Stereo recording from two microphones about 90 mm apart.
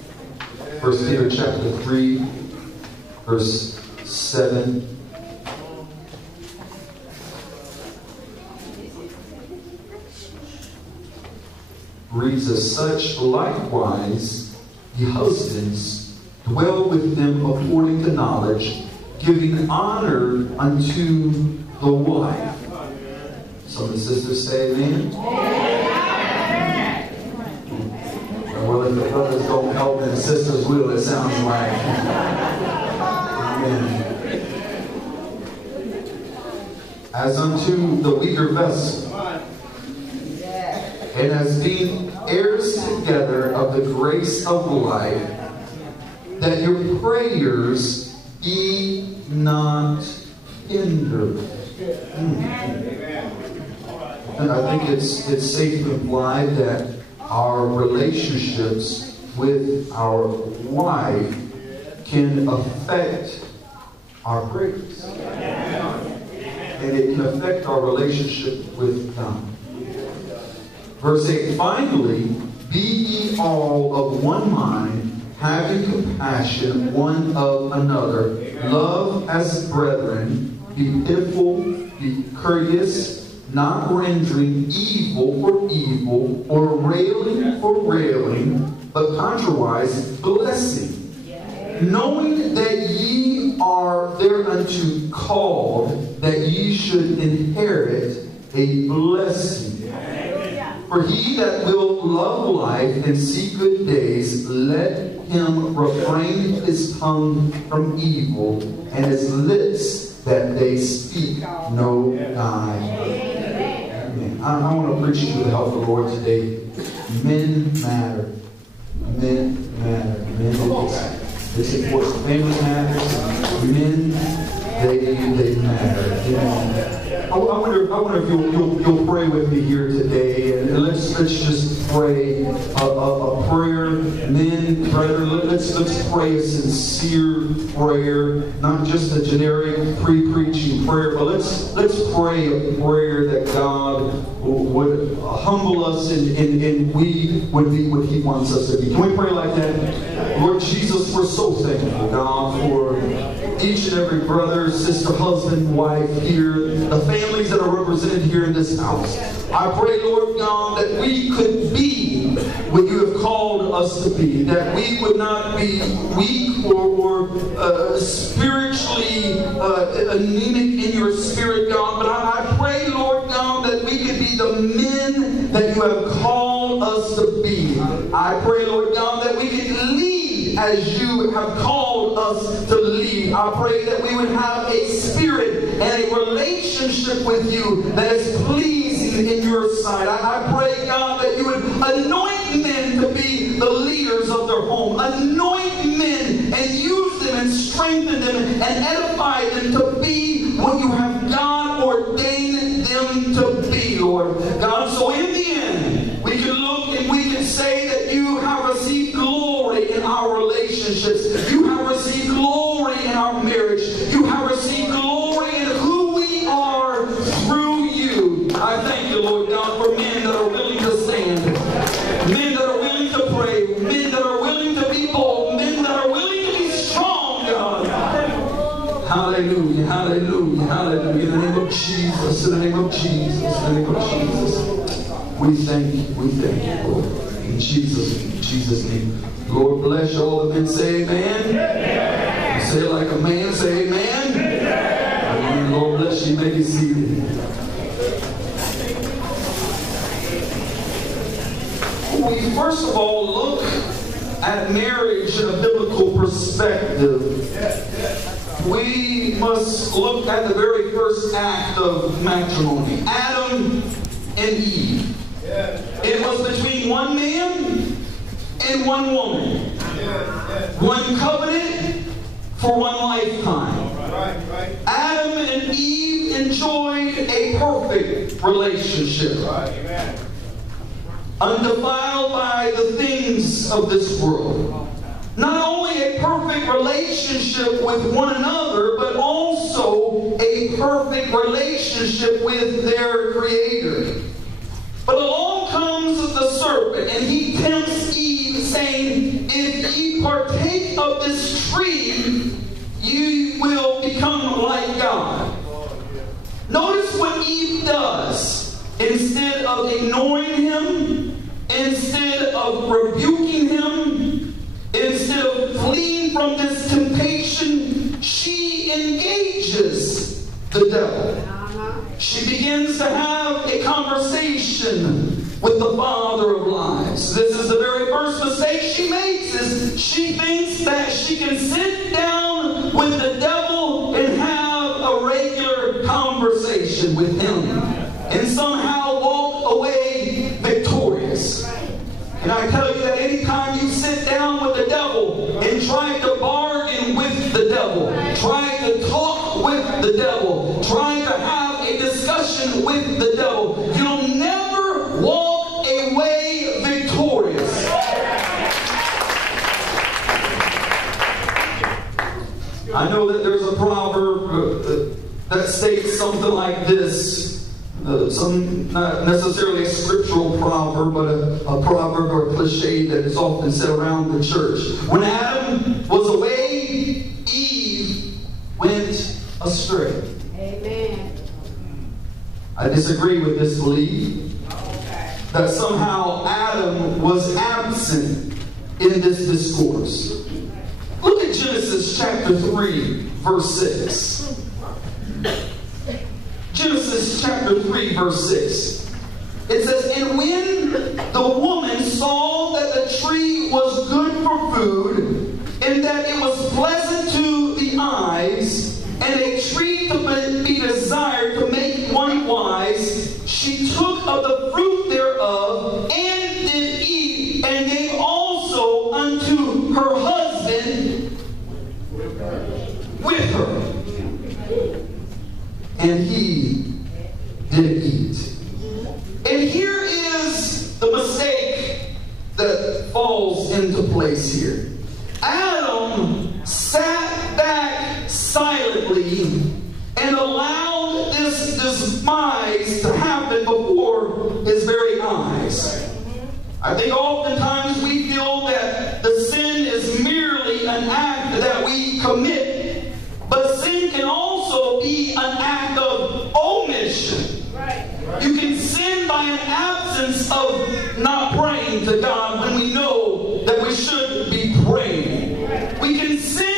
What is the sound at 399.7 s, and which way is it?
A woman's voice, 40° left (ahead or behind).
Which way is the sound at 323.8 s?
40° left (ahead or behind).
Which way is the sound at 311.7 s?
40° left (ahead or behind).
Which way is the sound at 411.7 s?
40° left (ahead or behind).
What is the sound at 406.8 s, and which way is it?
Music, 40° left (ahead or behind).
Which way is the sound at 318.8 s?
45° left (ahead or behind).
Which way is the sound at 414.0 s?
40° left (ahead or behind).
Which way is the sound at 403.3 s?
35° left (ahead or behind).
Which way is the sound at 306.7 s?
40° left (ahead or behind).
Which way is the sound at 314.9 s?
40° left (ahead or behind).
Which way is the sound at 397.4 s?
35° left (ahead or behind).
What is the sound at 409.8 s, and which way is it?
Music, 40° left (ahead or behind).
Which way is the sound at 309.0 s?
40° left (ahead or behind).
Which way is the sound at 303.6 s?
40° left (ahead or behind).